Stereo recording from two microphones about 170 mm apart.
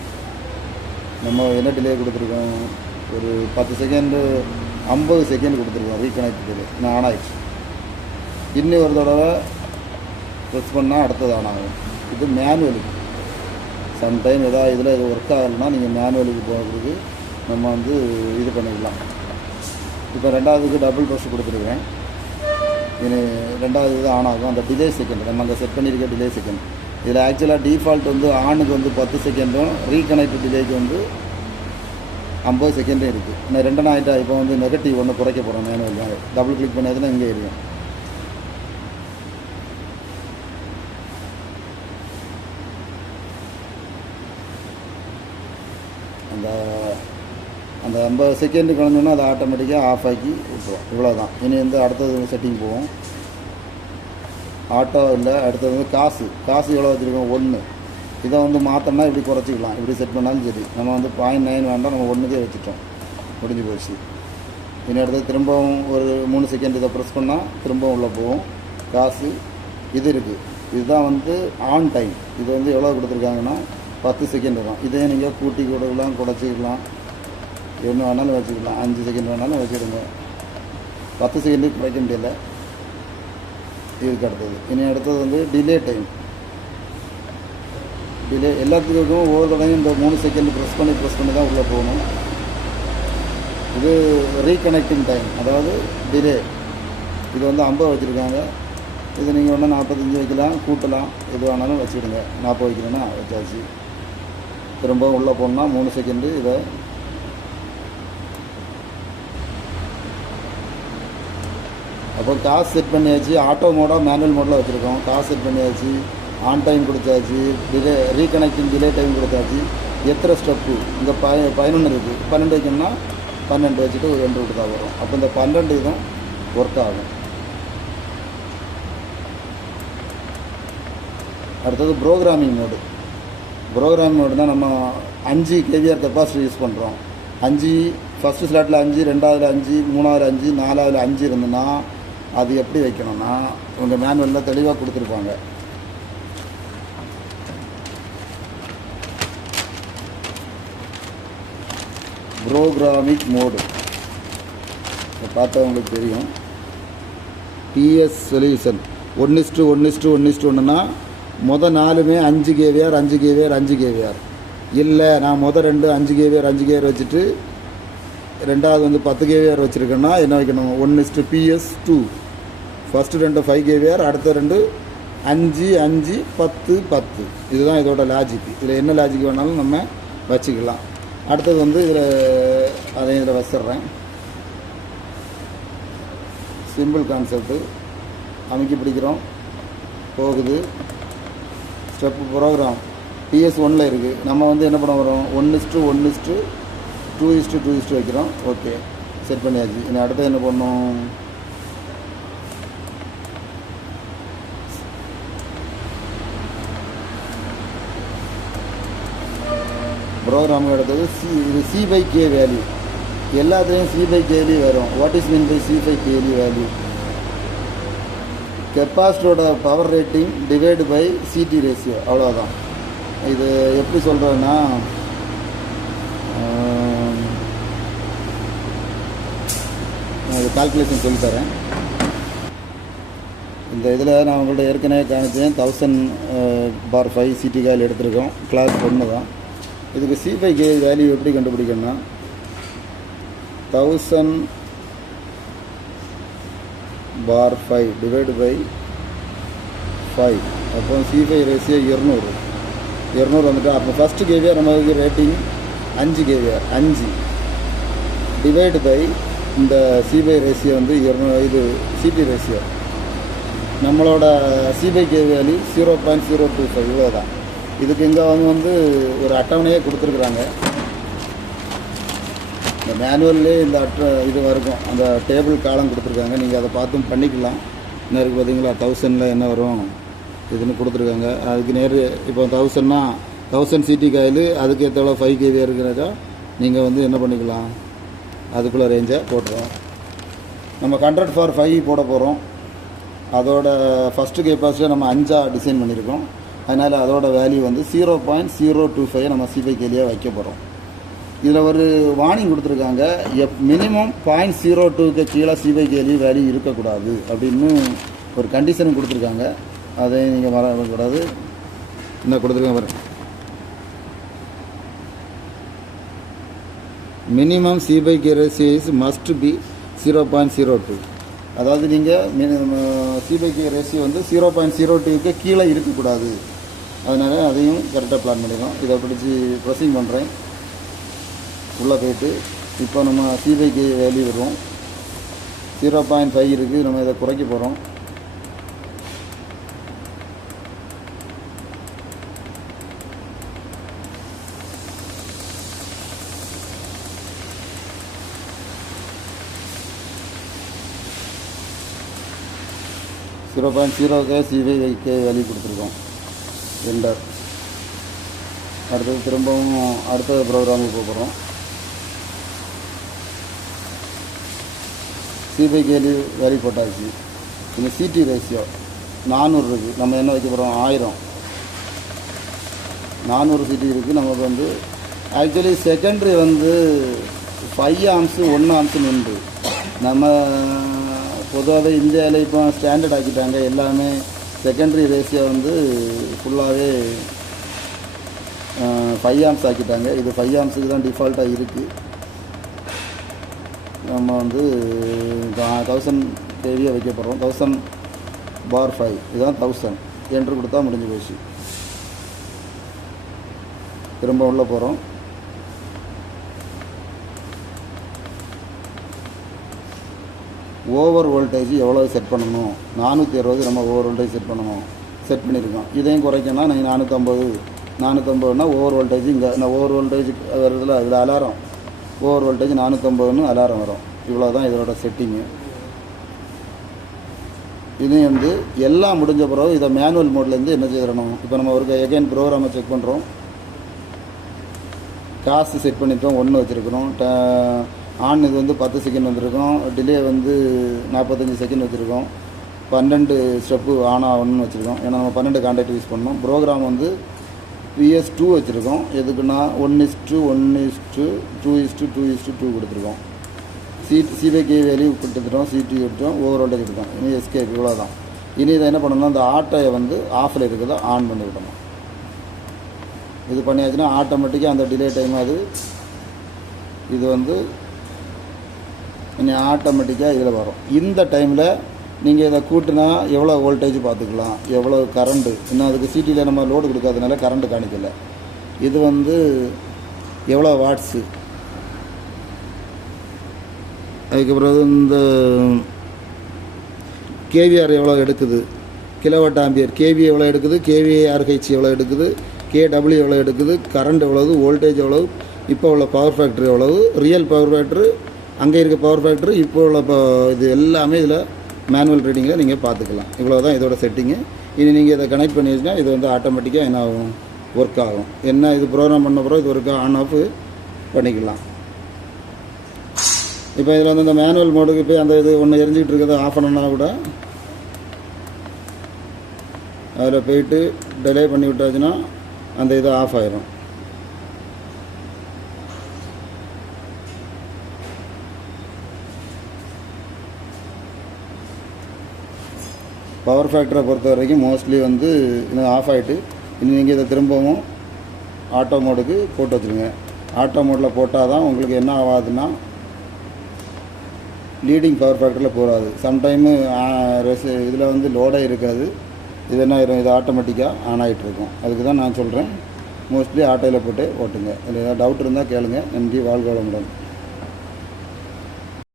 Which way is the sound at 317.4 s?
35° right (ahead or behind).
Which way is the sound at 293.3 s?
45° right (ahead or behind).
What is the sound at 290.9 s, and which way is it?
Speech, 45° right (ahead or behind).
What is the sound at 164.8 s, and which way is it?
A man's voice, 40° right (ahead or behind).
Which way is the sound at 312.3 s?
45° right (ahead or behind).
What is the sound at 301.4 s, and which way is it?
Speech, 50° right (ahead or behind).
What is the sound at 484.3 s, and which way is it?
Speech, 55° right (ahead or behind).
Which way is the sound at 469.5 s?
50° right (ahead or behind).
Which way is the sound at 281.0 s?
40° right (ahead or behind).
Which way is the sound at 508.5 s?
40° right (ahead or behind).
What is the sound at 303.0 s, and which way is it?
Speech, 50° right (ahead or behind).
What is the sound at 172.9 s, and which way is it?
A man's voice, 40° right (ahead or behind).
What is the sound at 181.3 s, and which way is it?
Speech, 45° right (ahead or behind).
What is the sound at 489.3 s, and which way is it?
Speech, 40° right (ahead or behind).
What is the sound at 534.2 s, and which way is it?
A man's voice, 45° right (ahead or behind).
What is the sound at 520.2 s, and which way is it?
A man's voice, 40° right (ahead or behind).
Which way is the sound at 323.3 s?
45° right (ahead or behind).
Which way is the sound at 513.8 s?
45° right (ahead or behind).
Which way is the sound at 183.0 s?
45° right (ahead or behind).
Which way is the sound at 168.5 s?
45° right (ahead or behind).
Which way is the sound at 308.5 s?
50° right (ahead or behind).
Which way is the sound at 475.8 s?
40° right (ahead or behind).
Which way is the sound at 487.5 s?
40° right (ahead or behind).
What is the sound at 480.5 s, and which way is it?
Speech, 50° right (ahead or behind).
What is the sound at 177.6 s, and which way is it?
A man's voice, 40° right (ahead or behind).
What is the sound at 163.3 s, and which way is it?
A man's voice, 40° right (ahead or behind).